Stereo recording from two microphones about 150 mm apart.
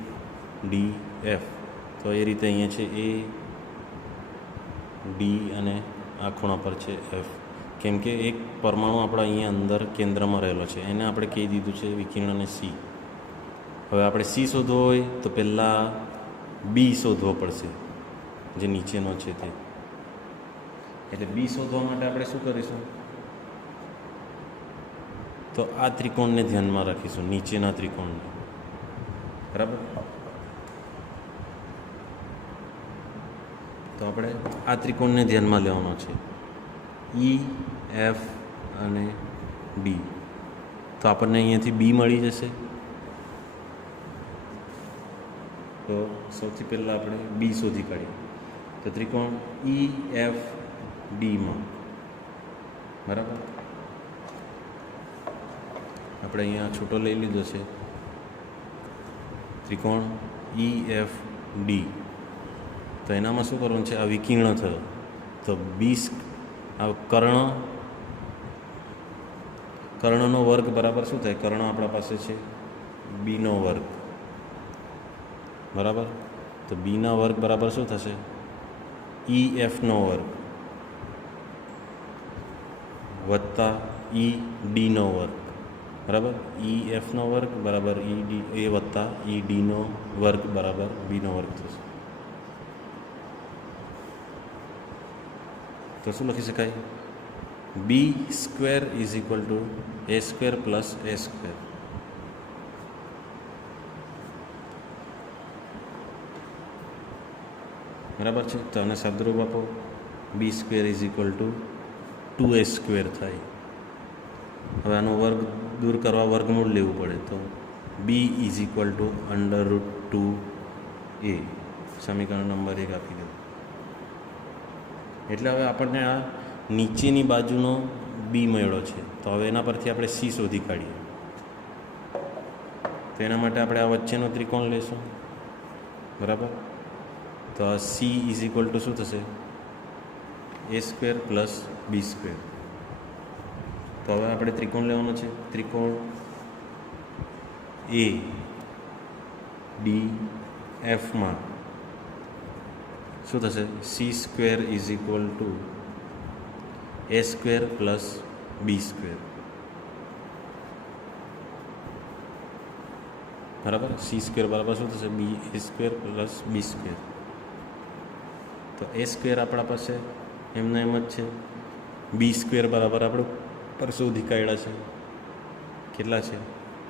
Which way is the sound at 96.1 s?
75° left (ahead or behind).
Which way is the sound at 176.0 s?
90° left.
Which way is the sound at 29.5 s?
90° left.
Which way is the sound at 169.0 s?
90° left.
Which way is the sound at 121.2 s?
90° left.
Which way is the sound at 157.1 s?
90° left.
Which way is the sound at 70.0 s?
70° left (ahead or behind).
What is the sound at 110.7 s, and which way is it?
Speech, 90° left.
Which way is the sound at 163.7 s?
65° left (ahead or behind).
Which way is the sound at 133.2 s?
80° left.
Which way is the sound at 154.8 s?
90° left.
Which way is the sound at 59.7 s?
90° left.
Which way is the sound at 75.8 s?
50° left (ahead or behind).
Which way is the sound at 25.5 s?
65° left (ahead or behind).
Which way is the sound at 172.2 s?
80° left.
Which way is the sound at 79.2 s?
55° left (ahead or behind).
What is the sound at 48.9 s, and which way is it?
Speech, 85° left.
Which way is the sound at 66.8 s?
65° left (ahead or behind).